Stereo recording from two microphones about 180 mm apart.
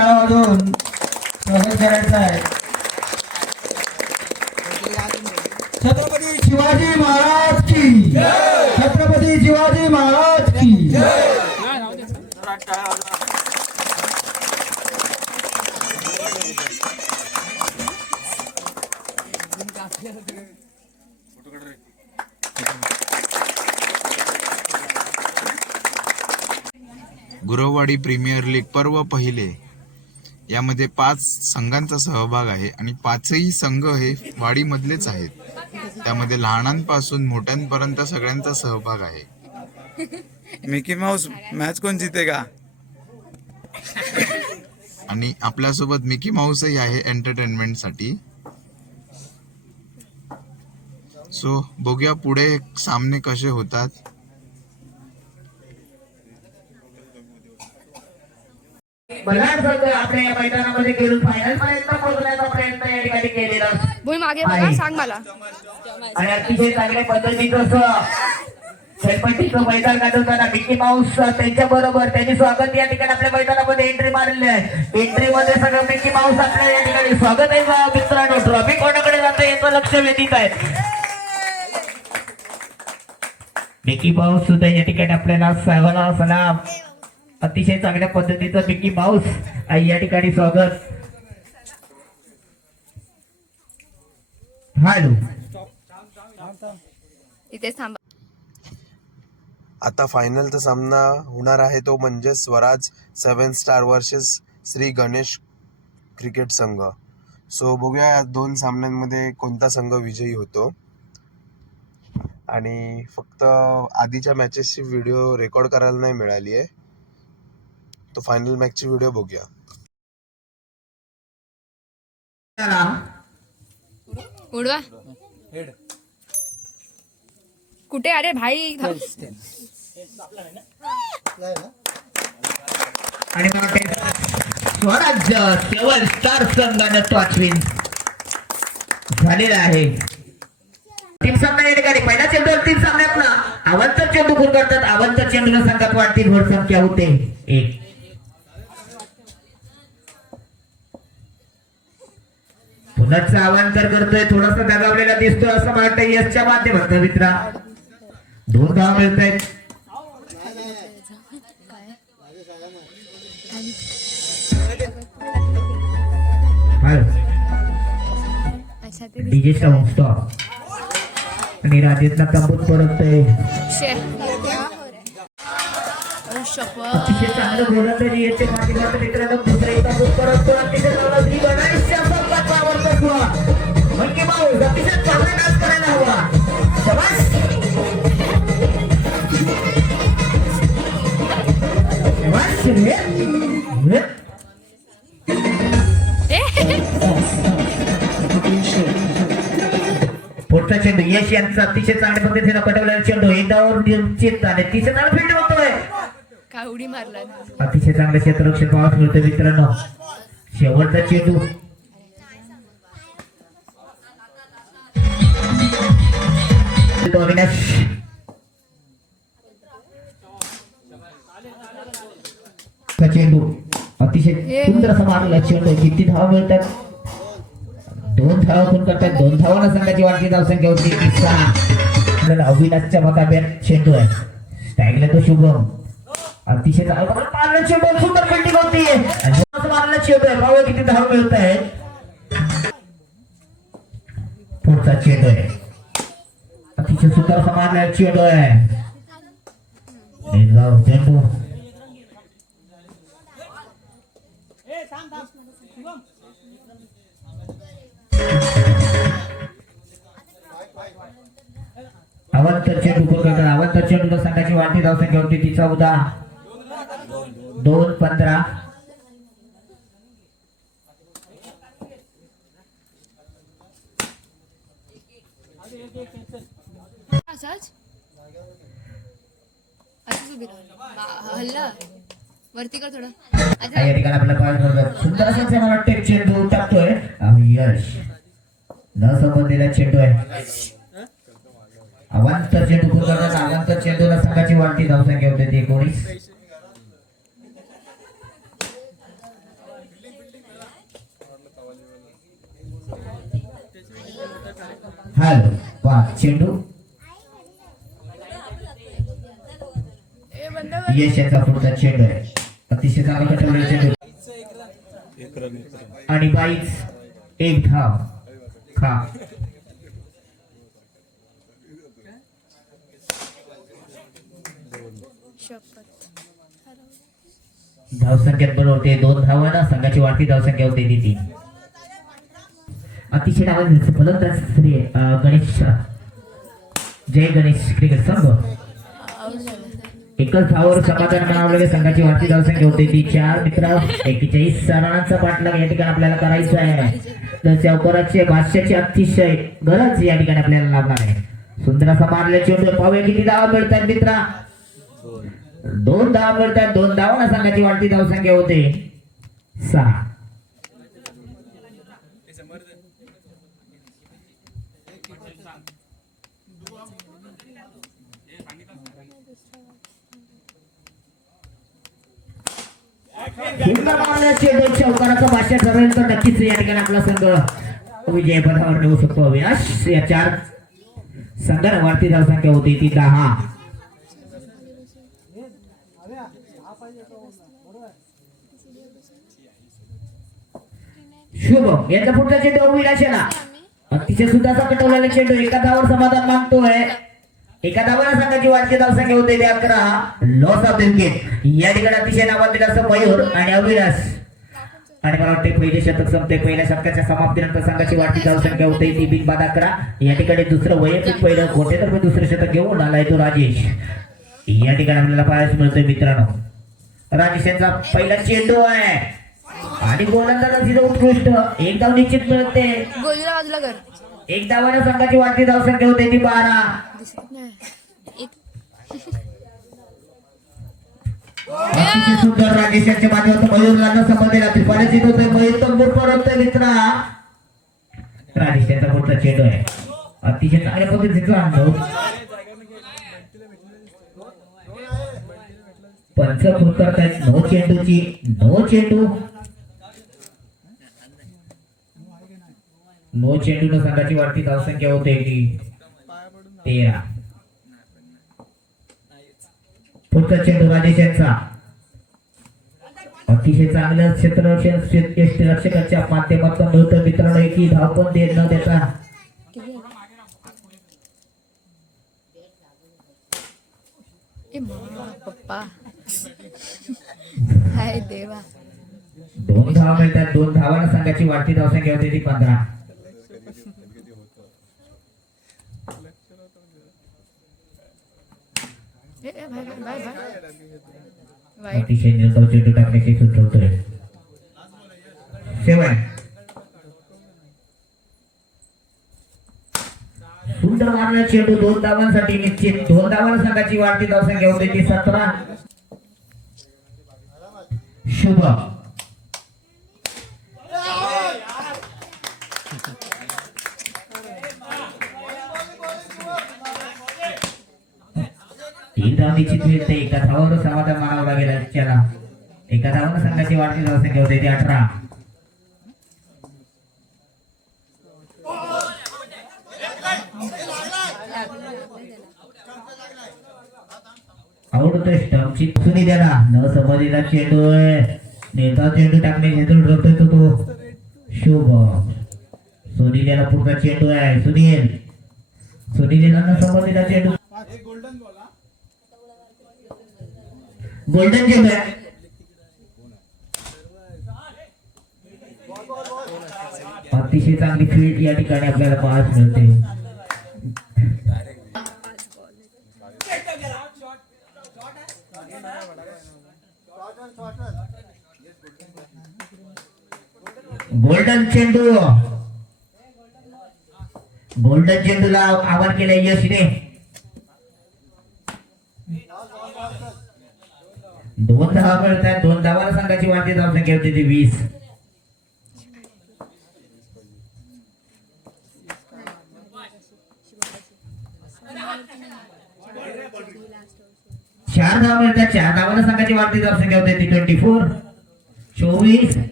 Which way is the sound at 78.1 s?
10° right (ahead or behind).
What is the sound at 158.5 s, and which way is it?
A man's voice, 70° right (ahead or behind).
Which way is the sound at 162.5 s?
65° right (ahead or behind).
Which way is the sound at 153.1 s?
70° right (ahead or behind).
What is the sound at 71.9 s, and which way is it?
Speech, 15° right (ahead or behind).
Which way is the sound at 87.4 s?
5° right (ahead or behind).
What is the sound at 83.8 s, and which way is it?
A man's voice, 5° right (ahead or behind).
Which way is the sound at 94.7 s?
20° right (ahead or behind).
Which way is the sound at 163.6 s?
75° right (ahead or behind).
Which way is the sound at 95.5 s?
60° left (ahead or behind).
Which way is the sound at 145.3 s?
65° right (ahead or behind).